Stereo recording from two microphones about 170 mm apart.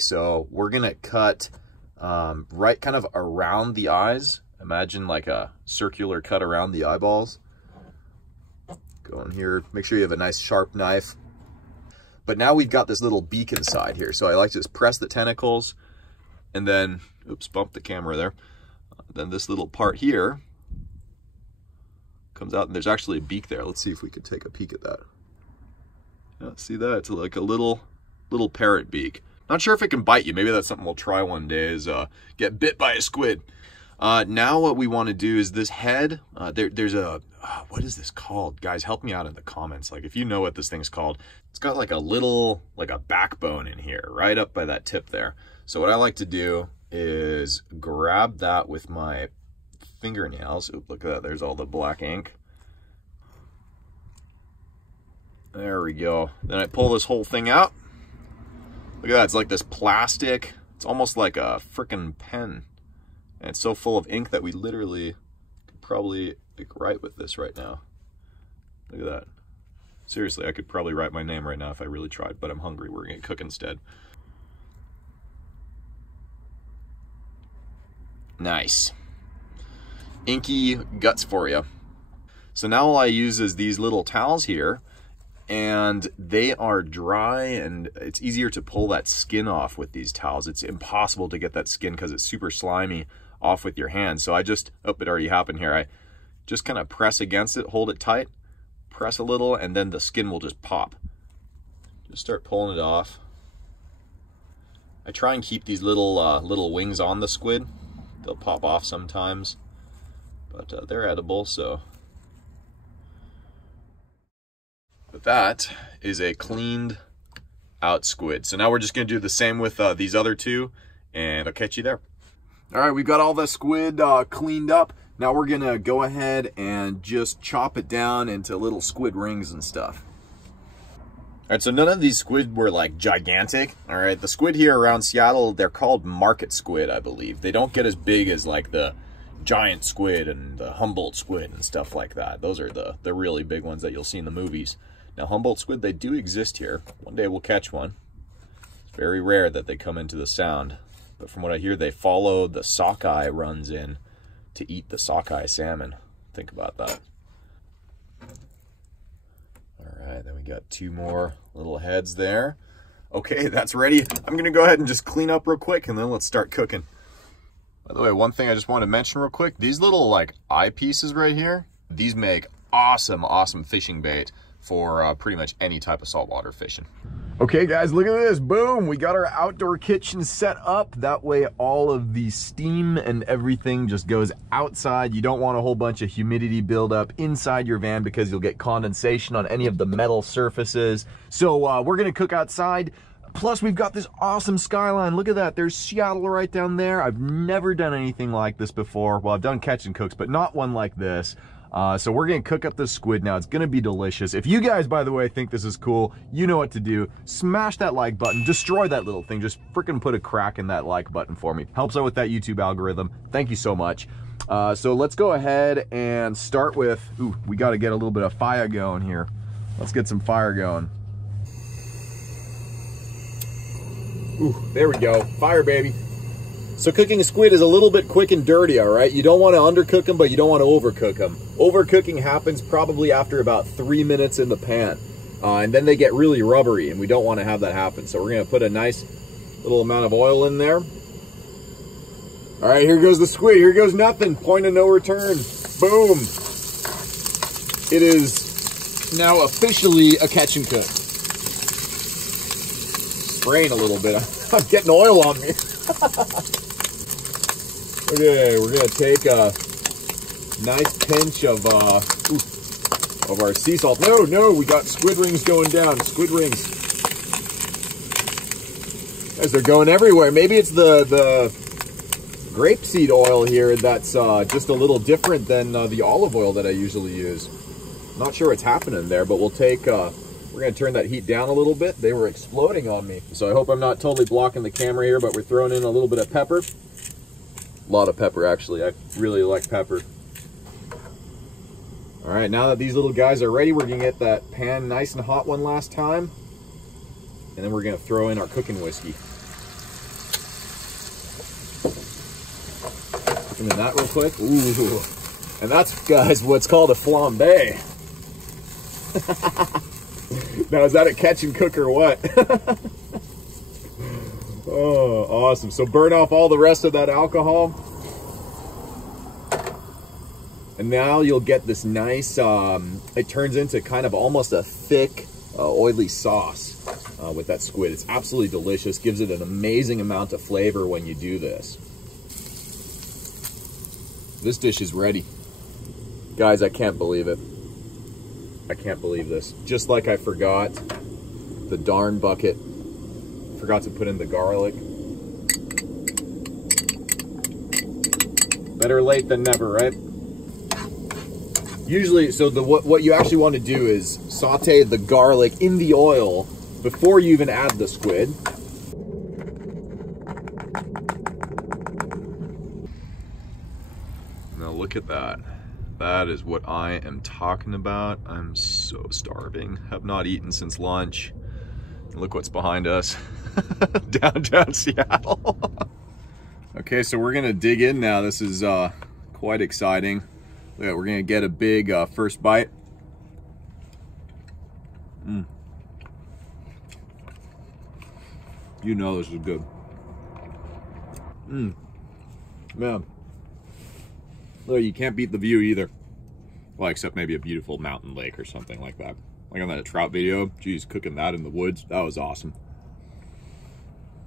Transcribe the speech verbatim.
So we're going to cut um, right kind of around the eyes. Imagine like a circular cut around the eyeballs. Go in here, make sure you have a nice sharp knife. But now we've got this little beak inside here. So I like to just press the tentacles and then, oops, bump the camera there. Uh, then this little part here comes out, and there's actually a beak there. Let's see if we can take a peek at that. Yeah, see that? It's like a little, little parrot beak. Not sure if it can bite you. Maybe that's something we'll try one day, is uh, get bit by a squid. Uh, now what we want to do is this head, uh, there, there's a, uh, what is this called? Guys, help me out in the comments. Like if you know what this thing's called, it's got like a little, like a backbone in here, right up by that tip there. So what I like to do is grab that with my fingernails. Oop, look at that, there's all the black ink. There we go. Then I pull this whole thing out. Look at that, it's like this plastic. It's almost like a freaking pen. And it's so full of ink that we literally could probably like, write with this right now. Look at that. Seriously, I could probably write my name right now if I really tried, but I'm hungry. We're gonna cook instead. Nice. Inky guts for you. So now all I use is these little towels here, and they are dry, and it's easier to pull that skin off with these towels. It's impossible to get that skin because it's super slimy off with your hands. So I just, oh, it already happened here. I just kind of press against it, hold it tight, press a little, and then the skin will just pop. Just start pulling it off. I try and keep these little uh, little wings on the squid. They'll pop off sometimes, but uh, they're edible, so. But that is a cleaned out squid. So now we're just gonna do the same with uh, these other two, and I'll catch you there. All right, we've got all the squid uh, cleaned up. Now we're gonna go ahead and just chop it down into little squid rings and stuff. All right, so none of these squid were like gigantic. All right, the squid here around Seattle, they're called market squid, I believe. They don't get as big as like the giant squid and the Humboldt squid and stuff like that. Those are the, the really big ones that you'll see in the movies. Now Humboldt squid, they do exist here. One day we'll catch one. It's very rare that they come into the Sound. But from what I hear, they follow the sockeye runs in to eat the sockeye salmon. Think about that. All right, then we got two more little heads there. Okay, that's ready. I'm gonna go ahead and just clean up real quick, and then let's start cooking. By the way, one thing I just want to mention real quick, these little like eyepieces right here, these make awesome, awesome fishing bait for uh, pretty much any type of saltwater fishing. Okay guys, look at this, boom, we got our outdoor kitchen set up. That way all of the steam and everything just goes outside. You don't want a whole bunch of humidity buildup inside your van because you'll get condensation on any of the metal surfaces. So uh, we're gonna cook outside. Plus we've got this awesome skyline. Look at that, there's Seattle right down there. I've never done anything like this before. Well, I've done catch and cooks, but not one like this. Uh, so we're gonna cook up this squid now. It's gonna be delicious. If you guys, by the way, think this is cool, you know what to do. Smash that like button, destroy that little thing. Just freaking put a crack in that like button for me. Helps out with that YouTube algorithm. Thank you so much. Uh, so let's go ahead and start with, ooh, we gotta get a little bit of fire going here. Let's get some fire going. Ooh, there we go. Fire, baby. So cooking squid is a little bit quick and dirty, all right? You don't want to undercook them, but you don't want to overcook them. Overcooking happens probably after about three minutes in the pan. Uh, and then they get really rubbery, and we don't want to have that happen. So we're going to put a nice little amount of oil in there. All right, here goes the squid. Here goes nothing. Point of no return. Boom. It is now officially a catch and cook. Spraying a little bit. I'm getting oil on me. Okay, we're gonna take a nice pinch of uh, ooh, of our sea salt. No, no, we got squid rings going down. Squid rings, as they're going everywhere. Maybe it's the the grapeseed oil here that's uh, just a little different than uh, the olive oil that I usually use. Not sure what's happening there, but we'll take. Uh, We're going to turn that heat down a little bit. They were exploding on me. So I hope I'm not totally blocking the camera here, but we're throwing in a little bit of pepper. A lot of pepper, actually. I really like pepper. All right, now that these little guys are ready, we're going to get that pan nice and hot one last time. And then we're going to throw in our cooking whiskey. Put in that real quick. Ooh. And that's, guys, what's called a flambe. Now, is that a catch and cook or what? Oh, awesome. So burn off all the rest of that alcohol. And now you'll get this nice, um, it turns into kind of almost a thick, uh, oily sauce uh, with that squid. It's absolutely delicious. Gives it an amazing amount of flavor when you do this. This dish is ready. Guys, I can't believe it. I can't believe this. Just like I forgot the darn bucket. Forgot to put in the garlic. Better late than never, right? Usually, so the what, what you actually want to do is saute the garlic in the oil before you even add the squid. Now look at that. That is what I am talking about. I'm so starving. Have not eaten since lunch. Look what's behind us. Downtown Seattle. Okay, so we're gonna dig in now. This is uh, quite exciting. Look, we're gonna get a big uh, first bite. Mm. You know this is good. Mm. Man. Look, you can't beat the view either. Well, except maybe a beautiful mountain lake or something like that. Like on that trout video. Geez, cooking that in the woods. That was awesome.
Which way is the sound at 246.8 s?
Centre (ahead or behind).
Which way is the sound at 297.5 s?
15° right (ahead or behind).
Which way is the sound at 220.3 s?
5° right (ahead or behind).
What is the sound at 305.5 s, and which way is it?
Speech, 20° right (ahead or behind).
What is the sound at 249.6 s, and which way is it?
Speech, 20° right (ahead or behind).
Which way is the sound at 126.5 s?
10° right (ahead or behind).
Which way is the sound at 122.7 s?
5° right (ahead or behind).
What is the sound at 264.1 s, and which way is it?
Speech, 20° right (ahead or behind).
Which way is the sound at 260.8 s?
Centre (ahead or behind).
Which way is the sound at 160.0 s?
25° left (ahead or behind).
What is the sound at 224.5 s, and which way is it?
Speech, 15° right (ahead or behind).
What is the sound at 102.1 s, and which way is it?
Speech, 35° left (ahead or behind).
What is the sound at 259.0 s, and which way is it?
Speech, 20° right (ahead or behind).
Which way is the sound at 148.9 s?
35° left (ahead or behind).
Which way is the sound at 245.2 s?
Centre (ahead or behind).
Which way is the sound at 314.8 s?
10° right (ahead or behind).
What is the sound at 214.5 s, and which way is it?
Speech, centre (ahead or behind).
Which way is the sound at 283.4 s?
5° right (ahead or behind).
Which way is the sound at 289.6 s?
15° right (ahead or behind).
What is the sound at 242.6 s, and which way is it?
Speech, 20° right (ahead or behind).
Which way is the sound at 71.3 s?
10° left (ahead or behind).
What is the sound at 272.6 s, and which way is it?
Speech, 15° right (ahead or behind).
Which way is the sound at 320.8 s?
15° right (ahead or behind).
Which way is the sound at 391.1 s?
Centre (ahead or behind).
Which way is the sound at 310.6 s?
15° right (ahead or behind).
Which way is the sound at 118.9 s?
Centre (ahead or behind).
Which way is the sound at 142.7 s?
40° left (ahead or behind).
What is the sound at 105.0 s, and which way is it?
Speech, 30° left (ahead or behind).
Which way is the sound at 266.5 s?
5° left (ahead or behind).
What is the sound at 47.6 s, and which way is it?
Speech, 25° left (ahead or behind).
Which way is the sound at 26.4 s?
5° left (ahead or behind).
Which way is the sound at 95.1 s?
10° left (ahead or behind).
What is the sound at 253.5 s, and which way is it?
Speech, 20° right (ahead or behind).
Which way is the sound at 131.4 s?
30° left (ahead or behind).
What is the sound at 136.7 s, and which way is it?
Speech, 35° left (ahead or behind).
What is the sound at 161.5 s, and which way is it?
Speech, 30° left (ahead or behind).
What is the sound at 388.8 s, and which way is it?
Speech, centre (ahead or behind).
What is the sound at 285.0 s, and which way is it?
Speech, centre (ahead or behind).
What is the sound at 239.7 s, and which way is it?
Speech, 20° right (ahead or behind).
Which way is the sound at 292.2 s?
20° right (ahead or behind).